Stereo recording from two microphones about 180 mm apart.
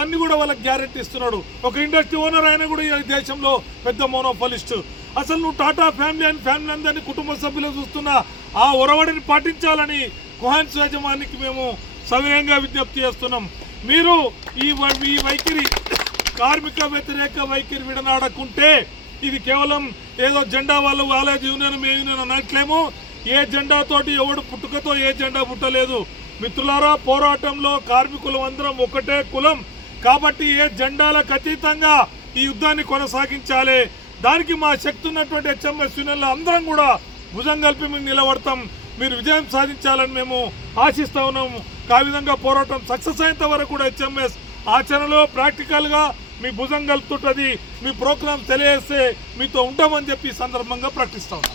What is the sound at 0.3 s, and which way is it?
A man's voice, 25° right (ahead or behind).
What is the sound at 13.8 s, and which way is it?
A man's voice, 20° right (ahead or behind).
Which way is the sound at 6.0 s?
20° right (ahead or behind).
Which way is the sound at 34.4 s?
15° right (ahead or behind).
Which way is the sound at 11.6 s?
15° right (ahead or behind).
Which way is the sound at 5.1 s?
5° right (ahead or behind).